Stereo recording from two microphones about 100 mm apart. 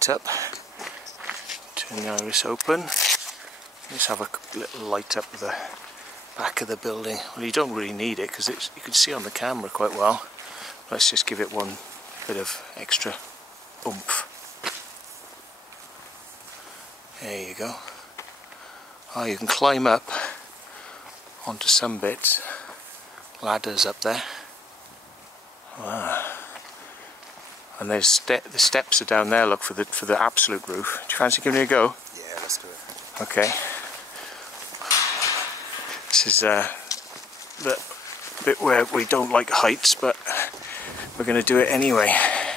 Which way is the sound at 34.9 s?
30° left (ahead or behind).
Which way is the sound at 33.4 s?
30° left (ahead or behind).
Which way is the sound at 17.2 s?
Centre (ahead or behind).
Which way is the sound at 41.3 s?
15° left (ahead or behind).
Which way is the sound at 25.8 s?
20° left (ahead or behind).